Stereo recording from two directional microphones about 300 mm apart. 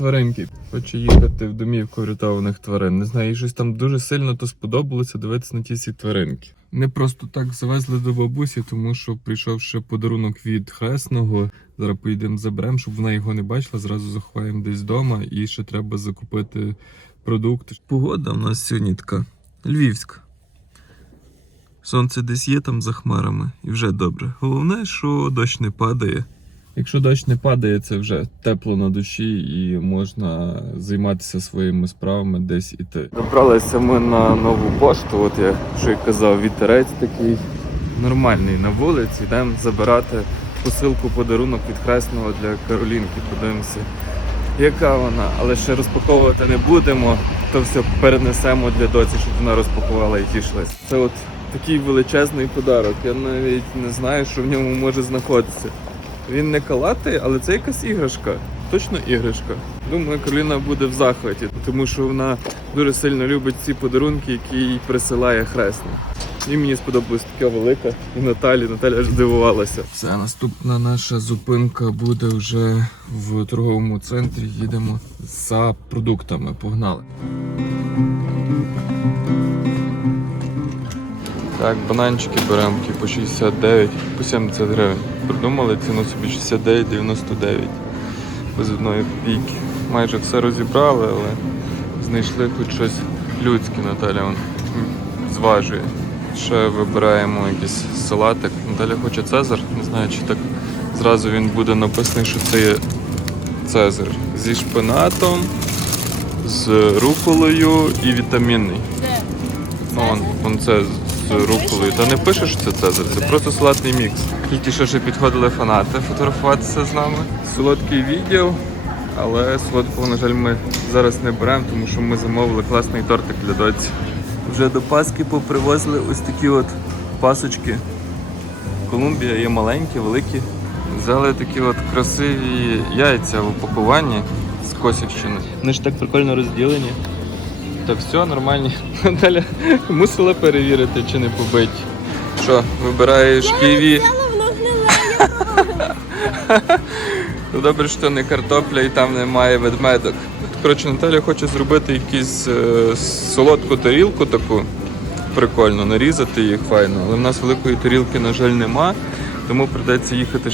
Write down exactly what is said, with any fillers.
Тваринки. Хочу їхати в домівку врятованих тварин. Не знаю, їй щось там дуже сильно то сподобалося дивитися на ті всі тваринки. Вони просто так завезли до бабусі, тому що прийшов ще подарунок від хресного. Зараз поїдемо заберемо, щоб вона його не бачила, зразу заховаємо десь вдома і ще треба закупити продукти. Погода у нас сьогодні така львівська. Сонце десь є там за хмарами і вже добре. Головне, що дощ не падає. Якщо дощ не падає, це вже тепло на душі і можна займатися своїми справами, десь іти. Добралися ми на нову пошту, от я що й казав, вітерець такий нормальний на вулиці. Йдемо забирати посилку, подарунок від хресного для Каролінки. Подивимося, яка вона. Але ще розпаковувати не будемо, то все перенесемо для доці, щоб вона розпакувала і тішилась. Це от такий величезний подарок, я навіть не знаю, що в ньому може знаходитися. Він не калатий, але це якась іграшка. Точно іграшка. Думаю, Кароліна буде в захваті, тому що вона дуже сильно любить ці подарунки, які їй присилає хресний. І мені сподобалось таке велике. І Наталі, Наталя аж здивувалася. Все, наступна наша зупинка буде вже в торговому центрі. Їдемо за продуктами. Погнали. Так, бананчики беремо по шістдесят дев'ять, по сімдесят гривень. Придумали ціну собі шістдесят дев'ять дев'яносто дев'ять. Без одної копійки. Майже все розібрали, але знайшли хоч щось людське. Наталя вон зважує. Ще вибираємо якийсь салатик. Наталя хоче Цезар. Не знаю, чи так зразу він буде написаний, що це є Цезар. Зі шпинатом, з руколою і вітамінний. Вон, вон це з руколою. Та не пише, що це Цезар, це просто салатний мікс. Тільки що ще підходили фанати фотографуватися з нами. Солодкий відділ, але солодкого, на жаль, ми зараз не беремо, тому що ми замовили класний тортик для доці. Вже до Пасхи попривозили ось такі от пасочки. Колумбія є маленькі, великі. Взяли такі от красиві яйця в упакуванні з Косівщини. Вони ж так прикольно розділені. Та все, нормальні. Наталя мусила перевірити, чи не побиті. Що, вибираєш ківі? Ну добре, що не картопля і там немає ведмедок. Коротше, Наталя хоче зробити якусь е, солодку тарілку таку. Прикольно, нарізати їх файно. Але в нас великої тарілки, на жаль, нема. Тому прийдеться їхати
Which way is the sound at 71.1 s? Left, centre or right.
Left.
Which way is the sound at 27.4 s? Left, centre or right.
Left.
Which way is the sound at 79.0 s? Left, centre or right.
Centre.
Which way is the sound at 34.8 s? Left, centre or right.
Centre.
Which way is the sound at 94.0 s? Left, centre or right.
Centre.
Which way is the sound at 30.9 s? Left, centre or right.
Left.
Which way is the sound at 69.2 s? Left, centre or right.
Centre.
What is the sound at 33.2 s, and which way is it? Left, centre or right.
Speech, centre.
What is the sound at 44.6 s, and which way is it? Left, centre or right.
Speech, centre.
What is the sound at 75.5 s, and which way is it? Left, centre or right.
Speech, left.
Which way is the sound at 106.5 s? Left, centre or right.
Centre.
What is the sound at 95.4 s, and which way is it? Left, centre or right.
Speech, centre.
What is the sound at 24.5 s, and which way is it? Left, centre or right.
Speech, centre.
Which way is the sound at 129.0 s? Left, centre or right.
Centre.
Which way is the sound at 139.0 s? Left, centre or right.
Centre.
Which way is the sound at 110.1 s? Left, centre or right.
Centre.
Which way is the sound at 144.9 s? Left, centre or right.
Centre.